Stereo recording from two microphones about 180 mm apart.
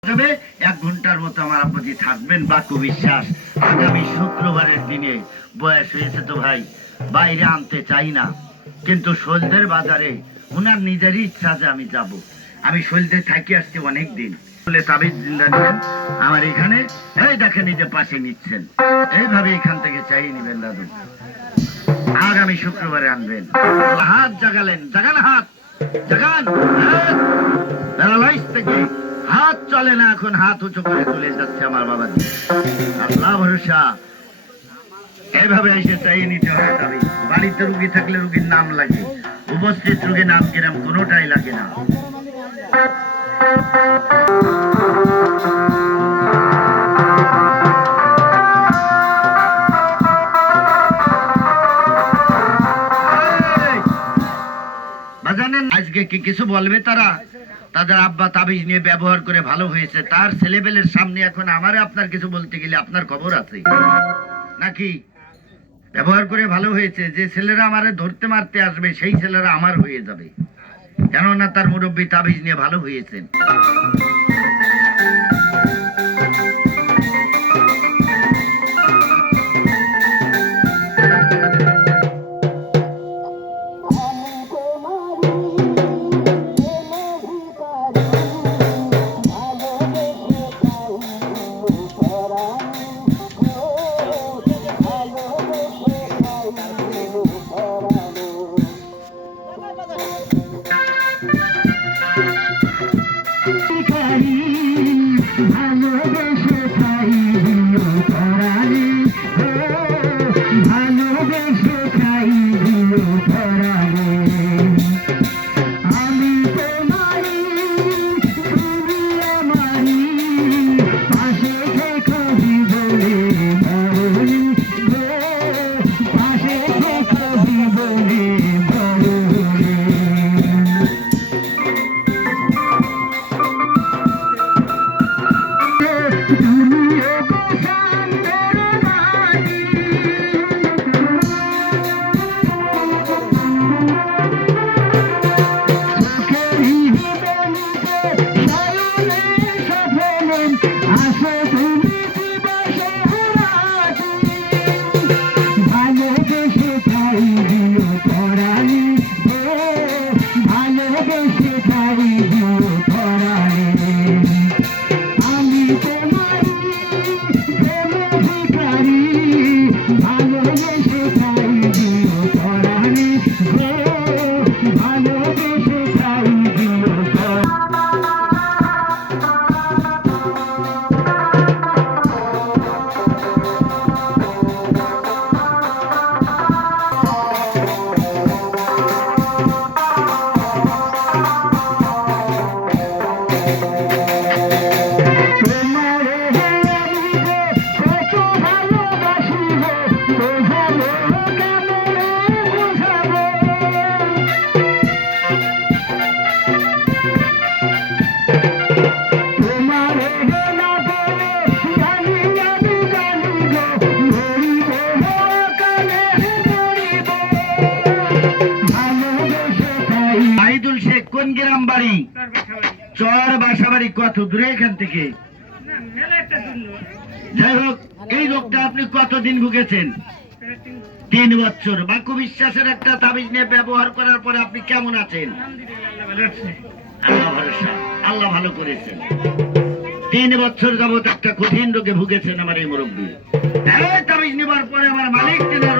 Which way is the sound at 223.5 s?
45° right (ahead or behind).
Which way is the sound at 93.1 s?
80° right.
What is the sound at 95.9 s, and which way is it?
Music, 80° right.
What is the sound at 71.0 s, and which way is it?
A man's voice, 50° right (ahead or behind).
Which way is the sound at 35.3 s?
35° right (ahead or behind).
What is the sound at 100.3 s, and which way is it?
Music, 75° right (ahead or behind).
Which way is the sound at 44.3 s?
10° left (ahead or behind).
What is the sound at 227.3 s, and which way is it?
A man's voice, 40° right (ahead or behind).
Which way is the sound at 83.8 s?
70° right (ahead or behind).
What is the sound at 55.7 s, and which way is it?
A man's voice, 35° right (ahead or behind).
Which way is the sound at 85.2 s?
70° right (ahead or behind).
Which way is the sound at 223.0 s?
50° right (ahead or behind).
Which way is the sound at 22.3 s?
15° left (ahead or behind).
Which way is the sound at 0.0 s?
35° right (ahead or behind).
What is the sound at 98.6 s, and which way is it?
Music, 80° right.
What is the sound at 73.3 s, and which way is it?
Organ, 75° right (ahead or behind).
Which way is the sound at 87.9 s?
75° right (ahead or behind).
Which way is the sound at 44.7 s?
10° left (ahead or behind).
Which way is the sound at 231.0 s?
45° right (ahead or behind).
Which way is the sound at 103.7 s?
40° right (ahead or behind).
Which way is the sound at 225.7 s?
40° right (ahead or behind).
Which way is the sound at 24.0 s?
30° right (ahead or behind).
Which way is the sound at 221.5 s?
40° right (ahead or behind).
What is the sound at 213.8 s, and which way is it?
Music, 40° right (ahead or behind).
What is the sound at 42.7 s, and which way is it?
Speech, 90° right.